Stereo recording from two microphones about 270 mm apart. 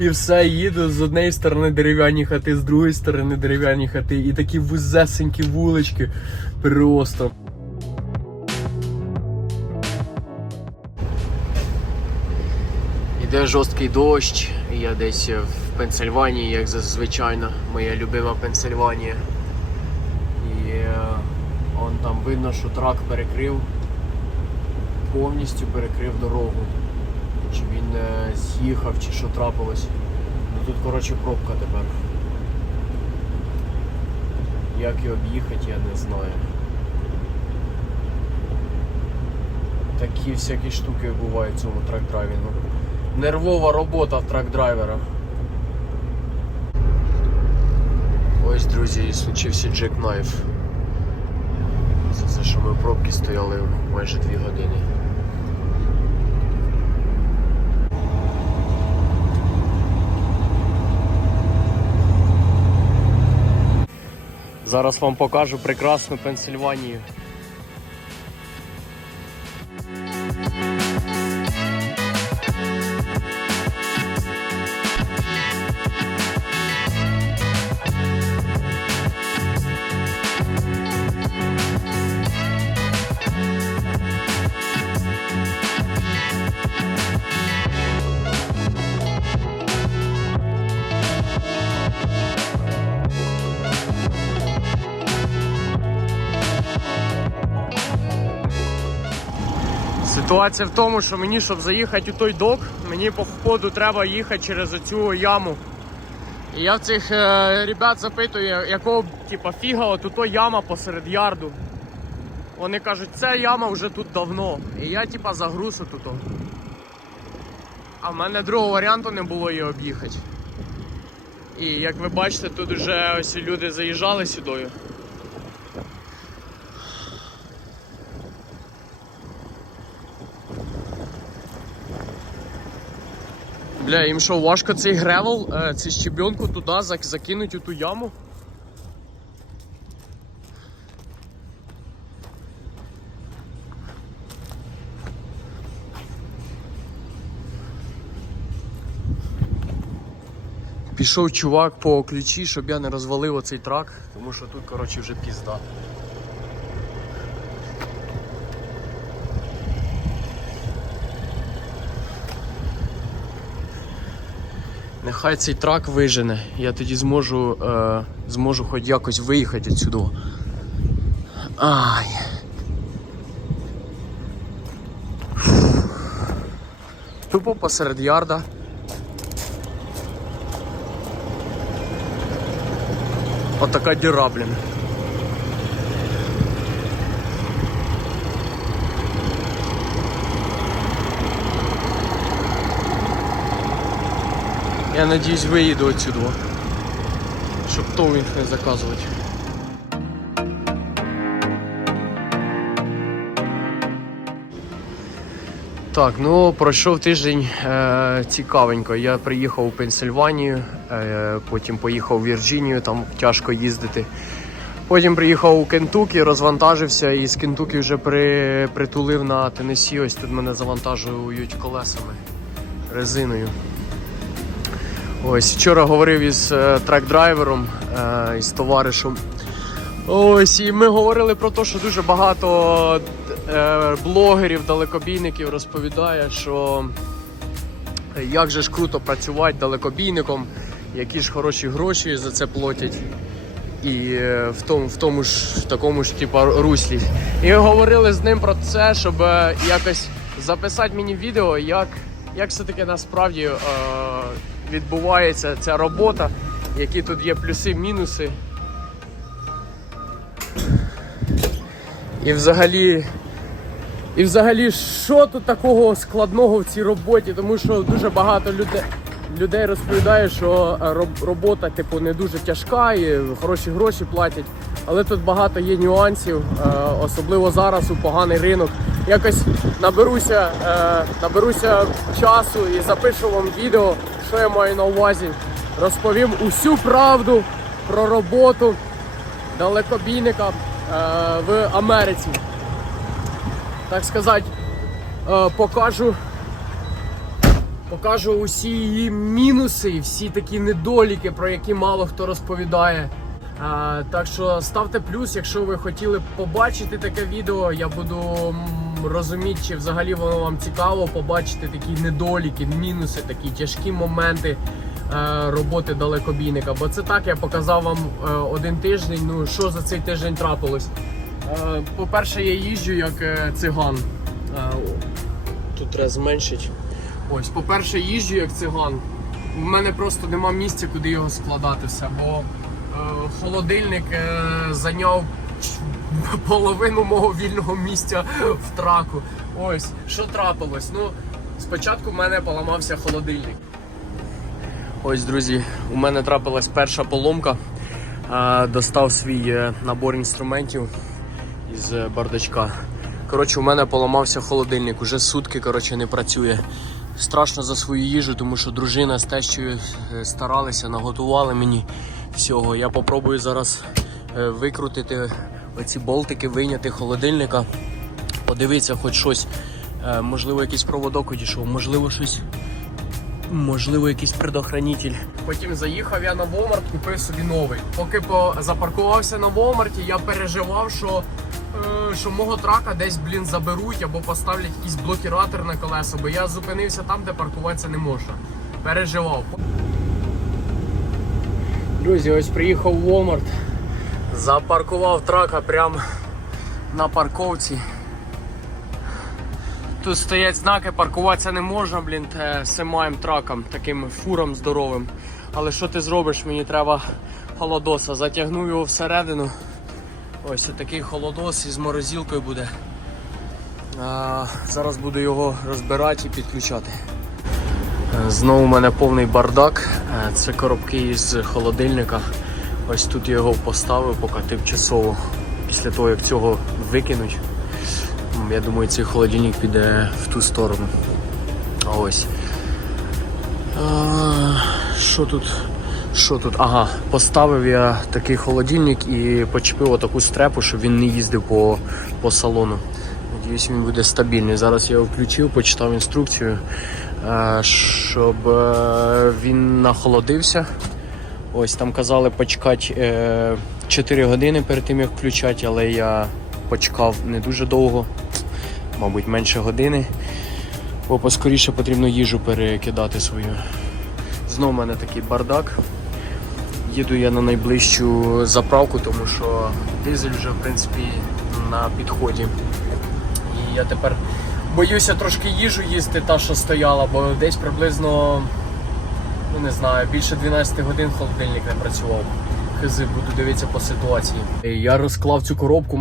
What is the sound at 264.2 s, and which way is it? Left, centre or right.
Speech, centre.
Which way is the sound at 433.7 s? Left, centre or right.
Centre.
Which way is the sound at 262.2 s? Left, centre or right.
Centre.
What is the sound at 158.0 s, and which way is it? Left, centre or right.
Vehicle, right.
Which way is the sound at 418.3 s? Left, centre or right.
Centre.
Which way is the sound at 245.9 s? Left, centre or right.
Centre.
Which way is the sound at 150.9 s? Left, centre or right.
Centre.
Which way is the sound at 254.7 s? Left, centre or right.
Centre.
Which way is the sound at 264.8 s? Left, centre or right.
Centre.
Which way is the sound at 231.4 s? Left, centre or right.
Centre.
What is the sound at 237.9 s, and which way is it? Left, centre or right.
Speech, centre.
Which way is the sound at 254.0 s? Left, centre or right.
Centre.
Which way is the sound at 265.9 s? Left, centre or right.
Centre.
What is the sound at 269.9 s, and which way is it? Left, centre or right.
Speech, centre.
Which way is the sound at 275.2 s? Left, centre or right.
Centre.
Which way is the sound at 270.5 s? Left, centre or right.
Centre.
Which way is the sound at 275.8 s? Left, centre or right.
Centre.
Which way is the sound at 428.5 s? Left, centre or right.
Centre.